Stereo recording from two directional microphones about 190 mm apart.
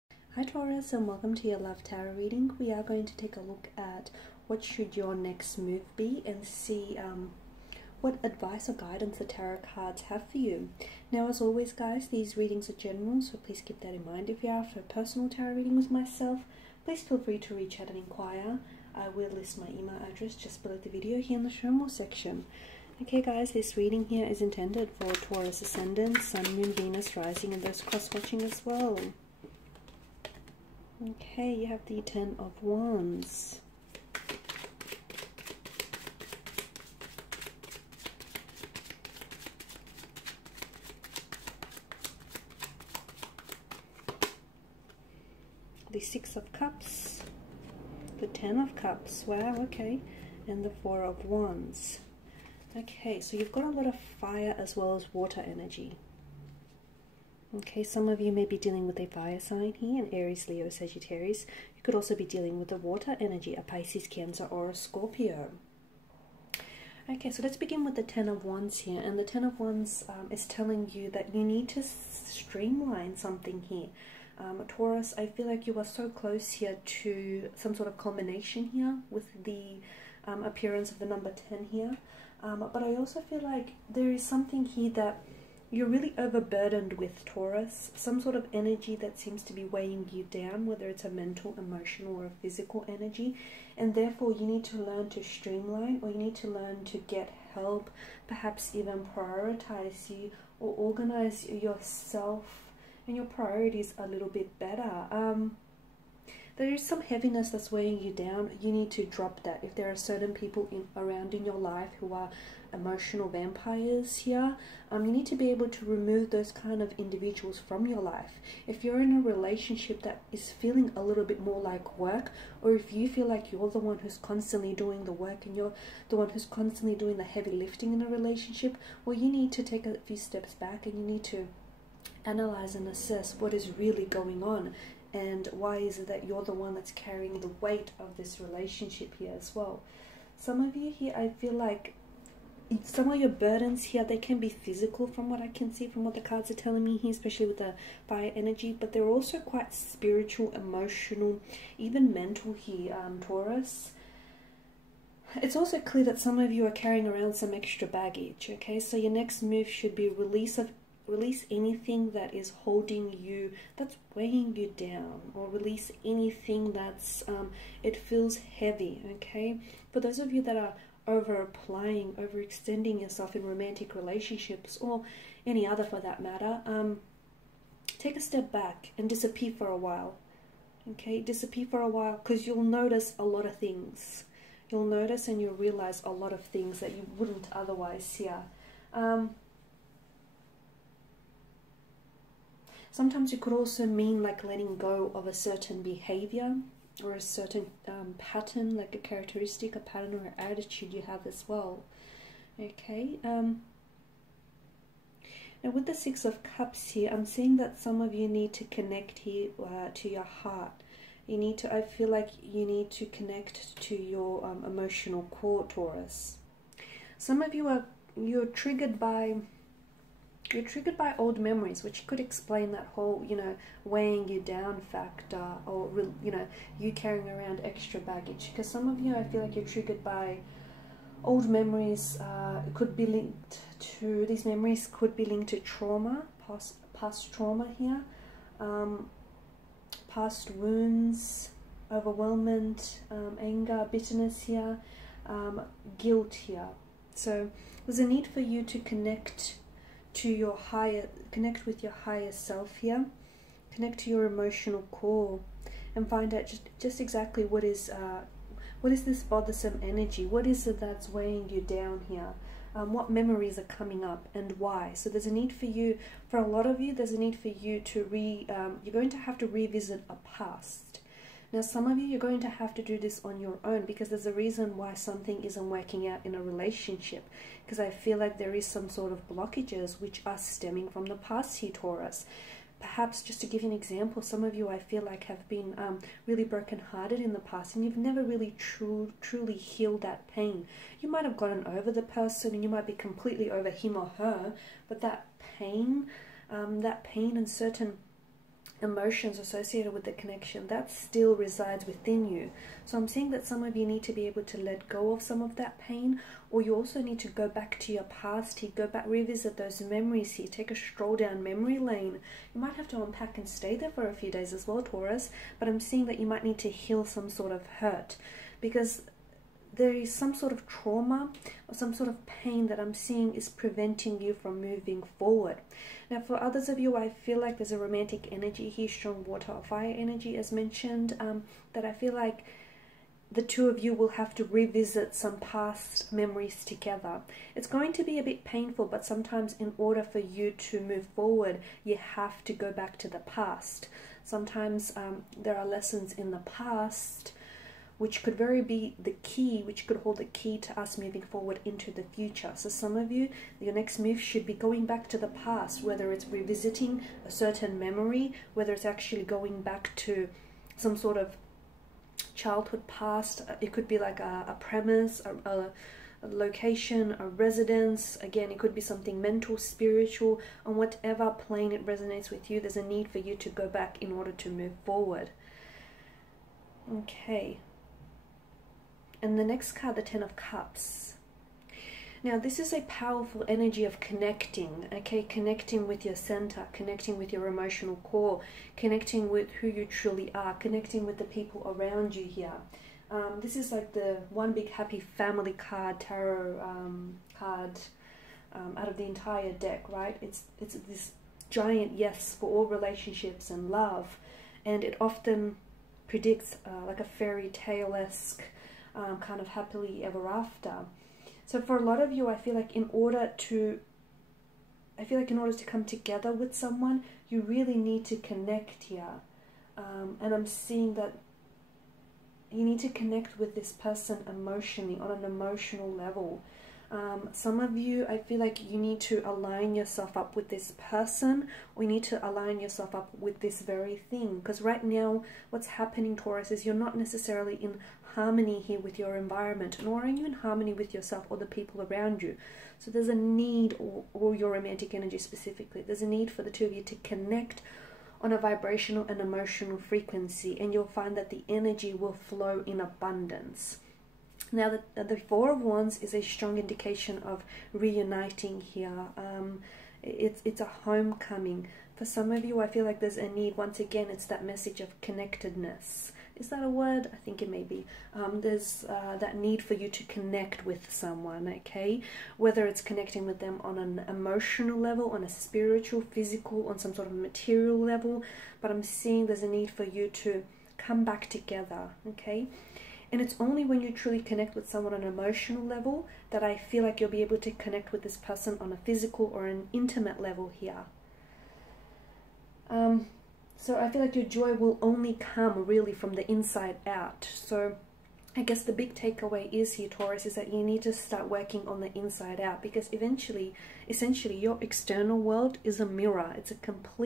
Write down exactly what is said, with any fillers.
Hi Taurus, and welcome to your Love Tarot reading. We are going to take a look at what should your next move be and see um, what advice or guidance the tarot cards have for you. Now, as always guys, these readings are general, so please keep that in mind. If you're after a personal tarot reading with myself, please feel free to reach out and inquire. I will list my email address just below the video here in the show more section. Okay guys, this reading here is intended for Taurus Ascendant, Sun, Moon, Venus, Rising, and those cross-watching as well. Okay, you have the Ten of Wands. The Six of Cups. The Ten of Cups. Wow, okay. And the Four of Wands. Okay, so you've got a lot of fire as well as water energy. Okay, some of you may be dealing with a fire sign here, an Aries, Leo, Sagittarius. You could also be dealing with a water energy, a Pisces, Cancer, or a Scorpio. Okay, so let's begin with the Ten of Wands here. And the Ten of Wands um, is telling you that you need to streamline something here. Um, Taurus, I feel like you are so close here to some sort of culmination here with the um, appearance of the number ten here. Um, but I also feel like there is something here that you're really overburdened with, Taurus. Some sort of energy that seems to be weighing you down, whether it's a mental, emotional, or a physical energy. And therefore you need to learn to streamline, or you need to learn to get help, perhaps even prioritize you, or organize yourself and your priorities a little bit better. Um, there is some heaviness that's weighing you down. You need to drop that. If there are certain people in around in your life who are emotional vampires here, um, you need to be able to remove those kind of individuals from your life. If you're in a relationship that is feeling a little bit more like work, or if you feel like you're the one who's constantly doing the work and you're the one who's constantly doing the heavy lifting in a relationship, well, you need to take a few steps back and you need to analyze and assess what is really going on. And why is it that you're the one that's carrying the weight of this relationship here as well? Some of you here, I feel like some of your burdens here, they can be physical from what I can see, from what the cards are telling me here, especially with the fire energy. But they're also quite spiritual, emotional, even mental here, um, Taurus. It's also clear that some of you are carrying around some extra baggage, okay? So your next move should be release of Release anything that is holding you, that's weighing you down, or release anything that's, um, it feels heavy, okay? For those of you that are over-applying, overextending yourself in romantic relationships, or any other for that matter, um, take a step back and disappear for a while, okay? Disappear for a while, because you'll notice a lot of things. You'll notice and you'll realize a lot of things that you wouldn't otherwise hear. Um, Sometimes it could also mean like letting go of a certain behavior or a certain um, pattern, like a characteristic, a pattern or an attitude you have as well. Okay. Um, now with the Six of Cups here, I'm seeing that some of you need to connect here uh, to your heart. You need to, I feel like you need to connect to your um, emotional core, Taurus. Some of you are, you're triggered by... You're triggered by old memories, which could explain that whole, you know, weighing you down factor, or, you know, you carrying around extra baggage. Because some of you, I feel like you're triggered by old memories. Uh, it could be linked to, these memories could be linked to trauma, past, past trauma here, um, past wounds, overwhelmment, um, anger, bitterness here, um, guilt here. So there's a need for you to connect to your higher, connect with your higher self here, connect to your emotional core, and find out just just exactly what is uh what is this bothersome energy, what is it that's weighing you down here, um, what memories are coming up and why. So there's a need for you, for a lot of you, there's a need for you to re um, you're going to have to revisit a past. Now, some of you, you're going to have to do this on your own, because there's a reason why something isn't working out in a relationship, because I feel like there is some sort of blockages which are stemming from the past here, Taurus. Perhaps, just to give you an example, some of you I feel like have been um, really brokenhearted in the past, and you've never really true, truly healed that pain. You might have gotten over the person, and you might be completely over him or her, but that pain, um, that pain and certain emotions associated with the connection, that still resides within you. So I'm saying that some of you need to be able to let go of some of that pain, or you also need to go back to your past here, go back, revisit those memories here, take a stroll down memory lane. You might have to unpack and stay there for a few days as well, Taurus, but I'm seeing that you might need to heal some sort of hurt, because there is some sort of trauma or some sort of pain that I'm seeing is preventing you from moving forward. Now, for others of you, I feel like there's a romantic energy here, strong water or fire energy as mentioned, um, that I feel like the two of you will have to revisit some past memories together. It's going to be a bit painful, but sometimes in order for you to move forward, you have to go back to the past. Sometimes um, there are lessons in the past which could very be the key, which could hold the key to us moving forward into the future. So some of you, your next move should be going back to the past, whether it's revisiting a certain memory, whether it's actually going back to some sort of childhood past. It could be like a, a premise, a, a, a location, a residence. Again, it could be something mental, spiritual, on whatever plane it resonates with you. There's a need for you to go back in order to move forward. Okay. And the next card, the Ten of Cups. Now, this is a powerful energy of connecting, okay? Connecting with your center, connecting with your emotional core, connecting with who you truly are, connecting with the people around you here. Um, this is like the one big happy family card, tarot um, card um, out of the entire deck, right? It's, it's this giant yes for all relationships and love. And it often predicts uh, like a fairy tale-esque Um, kind of happily ever after. So for a lot of you, I feel like in order to I feel like in order to come together with someone, you really need to connect here. Um, and I'm seeing that you need to connect with this person emotionally, on an emotional level. Um, some of you, I feel like you need to align yourself up with this person, or you need to align yourself up with this very thing. Because right now, what's happening, Taurus, is you're not necessarily in harmony here with your environment, nor are you in harmony with yourself or the people around you. So there's a need, or, or your romantic energy specifically, there's a need for the two of you to connect on a vibrational and emotional frequency, and you'll find that the energy will flow in abundance. Now, the, the Four of Wands is a strong indication of reuniting here. Um, it's, it's a homecoming. For some of you, I feel like there's a need. Once again, it's that message of connectedness. Is that a word? I think it may be. Um, there's uh, that need for you to connect with someone, okay? Whether it's connecting with them on an emotional level, on a spiritual, physical, on some sort of material level. But I'm seeing there's a need for you to come back together, okay? And it's only when you truly connect with someone on an emotional level that I feel like you'll be able to connect with this person on a physical or an intimate level here. Um, so I feel like your joy will only come really from the inside out. So I guess the big takeaway is here, Taurus, is that you need to start working on the inside out, because eventually, essentially, your external world is a mirror. It's a complete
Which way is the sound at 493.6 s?
20° left (ahead or behind).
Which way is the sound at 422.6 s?
10° left (ahead or behind).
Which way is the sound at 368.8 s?
5° left (ahead or behind).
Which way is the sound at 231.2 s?
20° left (ahead or behind).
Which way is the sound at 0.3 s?
20° left (ahead or behind).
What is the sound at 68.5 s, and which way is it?
Speech, 30° left (ahead or behind).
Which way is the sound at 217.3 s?
10° left (ahead or behind).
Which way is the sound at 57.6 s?
40° left (ahead or behind).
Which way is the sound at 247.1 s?
15° left (ahead or behind).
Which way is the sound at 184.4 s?
35° left (ahead or behind).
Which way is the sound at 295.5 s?
15° left (ahead or behind).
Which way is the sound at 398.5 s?
10° left (ahead or behind).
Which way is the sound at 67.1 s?
5° left (ahead or behind).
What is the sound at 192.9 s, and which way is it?
Speech, 20° left (ahead or behind).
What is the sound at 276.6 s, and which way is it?
Speech, 10° left (ahead or behind).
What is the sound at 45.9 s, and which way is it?
Whispering, 40° left (ahead or behind).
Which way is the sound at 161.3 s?
35° left (ahead or behind).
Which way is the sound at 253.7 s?
15° left (ahead or behind).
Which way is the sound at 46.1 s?
40° left (ahead or behind).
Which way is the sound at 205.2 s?
30° left (ahead or behind).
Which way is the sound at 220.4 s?
15° left (ahead or behind).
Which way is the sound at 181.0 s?
35° left (ahead or behind).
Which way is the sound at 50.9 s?
40° left (ahead or behind).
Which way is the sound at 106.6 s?
10° left (ahead or behind).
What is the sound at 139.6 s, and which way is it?
A woman's voice, 15° left (ahead or behind).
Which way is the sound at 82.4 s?
15° left (ahead or behind).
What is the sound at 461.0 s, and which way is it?
Speech, 10° left (ahead or behind).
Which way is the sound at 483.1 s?
10° left (ahead or behind).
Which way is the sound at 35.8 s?
30° left (ahead or behind).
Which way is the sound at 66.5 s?
10° left (ahead or behind).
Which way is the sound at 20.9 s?
30° left (ahead or behind).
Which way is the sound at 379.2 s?
5° left (ahead or behind).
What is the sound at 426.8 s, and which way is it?
Speech, 5° left (ahead or behind).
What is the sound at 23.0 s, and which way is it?
Speech, 40° left (ahead or behind).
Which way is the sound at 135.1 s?
15° left (ahead or behind).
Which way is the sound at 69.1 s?
25° left (ahead or behind).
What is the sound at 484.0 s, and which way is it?
A woman's voice, 10° left (ahead or behind).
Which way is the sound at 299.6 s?
10° left (ahead or behind).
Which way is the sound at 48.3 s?
40° left (ahead or behind).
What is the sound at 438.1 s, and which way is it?
Speech, 10° left (ahead or behind).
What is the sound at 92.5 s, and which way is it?
Speech, 15° left (ahead or behind).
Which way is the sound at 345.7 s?
10° left (ahead or behind).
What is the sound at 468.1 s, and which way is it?
Speech, 20° left (ahead or behind).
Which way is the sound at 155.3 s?
20° left (ahead or behind).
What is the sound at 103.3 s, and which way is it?
Speech, 15° left (ahead or behind).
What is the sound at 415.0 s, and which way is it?
Speech, 10° left (ahead or behind).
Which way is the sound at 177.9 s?
35° left (ahead or behind).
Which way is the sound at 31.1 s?
35° left (ahead or behind).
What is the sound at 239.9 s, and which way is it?
Speech, 15° left (ahead or behind).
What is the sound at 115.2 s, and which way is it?
Speech, 20° left (ahead or behind).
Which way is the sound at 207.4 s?
30° left (ahead or behind).